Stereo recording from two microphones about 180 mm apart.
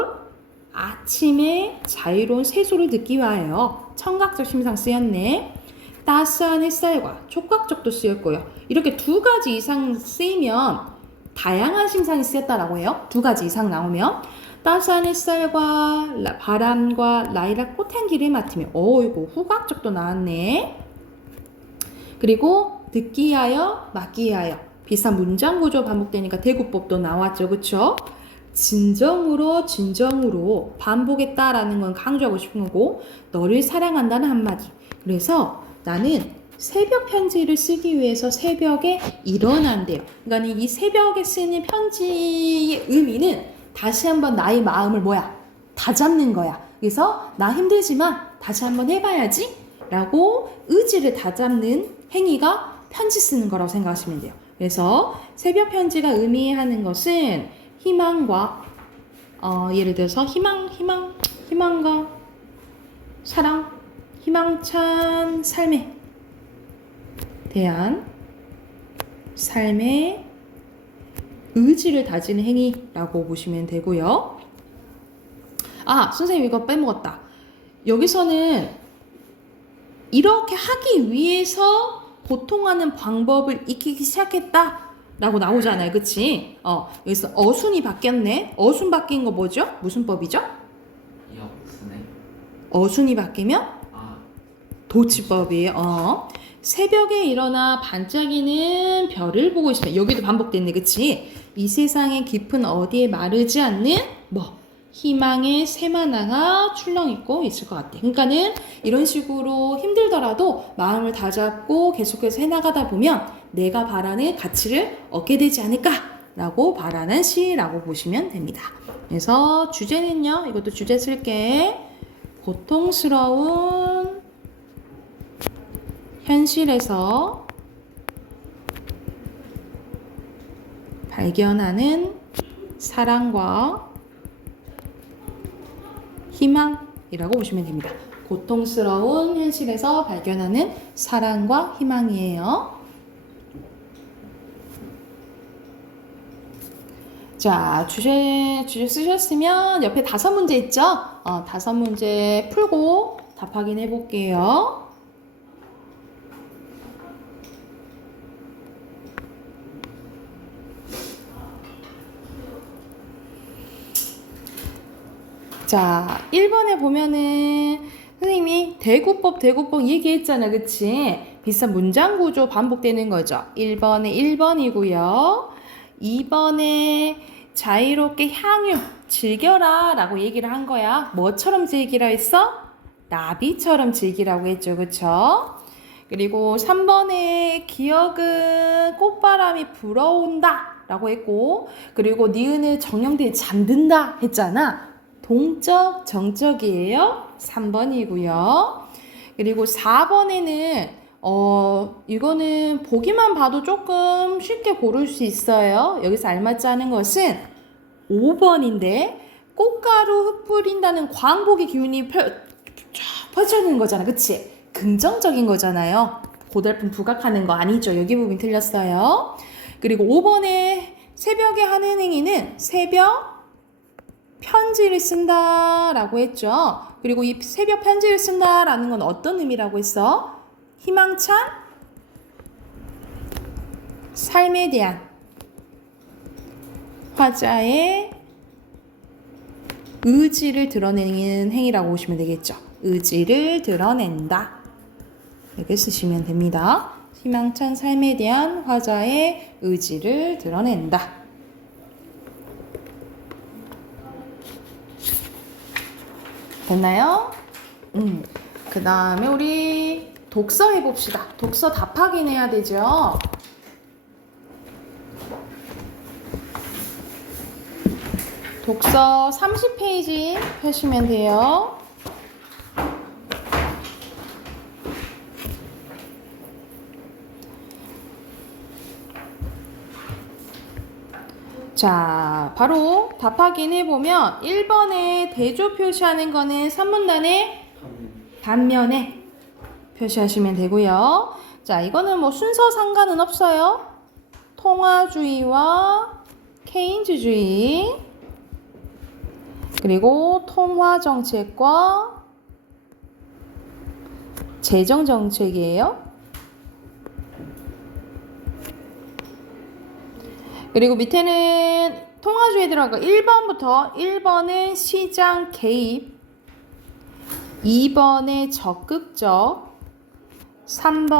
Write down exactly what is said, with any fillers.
아침에 자유로운 새소리를 듣기 위하여 청각적 심상 쓰였네. 따스한 햇살과 촉각적도 쓰였고요. 이렇게 두 가지 이상 쓰이면 다양한 심상이 쓰였다라고 해요. 두 가지 이상 나오면 따스한 햇살과 바람과 라일락 꽃향기를 맡으며 어이구 후각적도 나왔네. 그리고 듣기 위하여 맡기 위하여 비슷한 문장 구조 반복되니까 대구법도 나왔죠. 그쵸? 진정으로 진정으로 반복했다라는 건 강조하고 싶은 거고 너를 사랑한다는 한마디. 그래서 나는 새벽 편지를 쓰기 위해서 새벽에 일어난대요. 그러니까 이 새벽에 쓰는 편지의 의미는 다시 한번 나의 마음을 뭐야? 다잡는 거야. 그래서 나 힘들지만 다시 한번 해봐야지 라고 의지를 다잡는 행위가 편지 쓰는 거라고 생각하시면 돼요. 그래서 새벽 편지가 의미하는 것은 희망과 어, 예를 들어서 희망, 희망, 희망과 사랑, 희망찬 삶에 대한 삶의 의지를 다지는 행위라고 보시면 되고요. 아, 선생님 이거 빼먹었다. 여기서는 이렇게 하기 위해서 고통하는 방법을 익히기 시작했다 라고 나오잖아요. 그치? 어, 여기서 어순이 바뀌었네. 어순 바뀐 거 뭐죠? 무슨 법이죠? 역순에. 어순이 바뀌면? 아. 도치법이에요. 어. 새벽에 일어나 반짝이는 별을 보고 있으면 여기도 반복됐네. 그치? 이 세상의 깊은 어디에 마르지 않는 뭐 희망의 새만화가 출렁있고 있을 것 같아. 그러니까는 이런 식으로 힘들더라도 마음을 다잡고 계속해서 해나가다 보면 내가 바라는 가치를 얻게 되지 않을까라고 바라는 시라고 보시면 됩니다. 그래서 주제는요. 이것도 주제 쓸게. 고통스러운 현실에서 발견하는 사랑과 희망이라고 보시면 됩니다. 고통스러운 현실에서 발견하는 사랑과 희망이에요. 자, 주제, 주제 쓰셨으면 옆에 다섯 문제 있죠? 어, 다섯 문제 풀고 답 확인해 볼게요. 자, 일 번에 보면은 선생님이 대구법, 대구법 얘기했잖아. 그치? 비슷한 문장 구조 반복되는 거죠. 일 번에 일 번이고요. 이 번에 자유롭게 향유, 즐겨라 라고 얘기를 한 거야. 뭐처럼 즐기라 했어? 나비처럼 즐기라고 했죠. 그쵸? 그리고 삼 번에 기억은 꽃바람이 불어온다 라고 했고, 그리고 니은은 정형대에 잠든다 했잖아. 동적, 정적이에요. 삼 번이고요. 그리고 사 번에는 어 이거는 보기만 봐도 조금 쉽게 고를 수 있어요. 여기서 알맞지 않은 것은 오 번인데 꽃가루 흩뿌린다는 광복의 기운이 펼, 펼쳐지는 거잖아. 그치? 긍정적인 거잖아요. 고달픈 부각하는 거 아니죠. 여기 부분 틀렸어요. 그리고 오 번에 새벽에 하는 행위는 새벽 편지를 쓴다 라고 했죠. 그리고 이 새벽 편지를 쓴다 라는 건 어떤 의미라고 했어? 희망찬 삶에 대한 화자의 의지를 드러내는 행위라고 보시면 되겠죠. 의지를 드러낸다 이렇게 쓰시면 됩니다. 희망찬 삶에 대한 화자의 의지를 드러낸다. 됐나요? 음. 그 다음에 우리 독서 해봅시다. 독서 답 확인해야 되죠? 독서 삼십 페이지 펴시면 돼요. 자, 바로 답 확인해보면 일 번에 대조 표시하는 거는 삼 문단의 반면에 표시하시면 되고요. 자, 이거는 뭐 순서 상관은 없어요. 통화주의와 케인즈주의, 그리고 통화정책과 재정정책이에요. 그리고 밑에는 통화주의에 들어가고 일 번부터 일 번은 시장 개입, 이 번에 적극적, 삼 번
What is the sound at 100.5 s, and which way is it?
A woman's voice, centre (ahead or behind).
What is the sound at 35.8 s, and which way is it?
A woman's voice, 25° right (ahead or behind).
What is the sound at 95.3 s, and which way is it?
Speech, 35° right (ahead or behind).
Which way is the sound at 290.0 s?
25° right (ahead or behind).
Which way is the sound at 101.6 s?
30° right (ahead or behind).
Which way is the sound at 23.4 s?
25° right (ahead or behind).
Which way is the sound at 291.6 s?
25° right (ahead or behind).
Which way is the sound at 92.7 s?
30° right (ahead or behind).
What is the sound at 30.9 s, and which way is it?
A woman's voice, 30° right (ahead or behind).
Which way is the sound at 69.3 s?
30° right (ahead or behind).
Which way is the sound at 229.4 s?
30° right (ahead or behind).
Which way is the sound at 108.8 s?
25° right (ahead or behind).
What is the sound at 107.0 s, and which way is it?
A woman's voice, 25° right (ahead or behind).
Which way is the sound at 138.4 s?
25° right (ahead or behind).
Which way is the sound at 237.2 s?
30° right (ahead or behind).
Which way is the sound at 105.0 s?
Centre (ahead or behind).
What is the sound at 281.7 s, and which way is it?
A woman's voice, 30° right (ahead or behind).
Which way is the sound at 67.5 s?
30° right (ahead or behind).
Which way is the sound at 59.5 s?
25° right (ahead or behind).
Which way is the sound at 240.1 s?
30° right (ahead or behind).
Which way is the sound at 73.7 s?
30° right (ahead or behind).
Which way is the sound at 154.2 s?
30° right (ahead or behind).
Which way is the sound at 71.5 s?
25° right (ahead or behind).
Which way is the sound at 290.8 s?
50° right (ahead or behind).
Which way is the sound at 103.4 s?
15° right (ahead or behind).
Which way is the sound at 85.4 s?
30° right (ahead or behind).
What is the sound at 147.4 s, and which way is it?
Speech, 30° right (ahead or behind).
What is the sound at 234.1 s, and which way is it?
A woman's voice, 30° right (ahead or behind).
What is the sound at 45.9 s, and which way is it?
A woman's voice, 15° right (ahead or behind).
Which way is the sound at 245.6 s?
30° right (ahead or behind).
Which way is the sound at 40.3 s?
30° right (ahead or behind).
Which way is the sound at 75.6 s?
30° right (ahead or behind).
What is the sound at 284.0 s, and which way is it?
A woman's voice, 30° right (ahead or behind).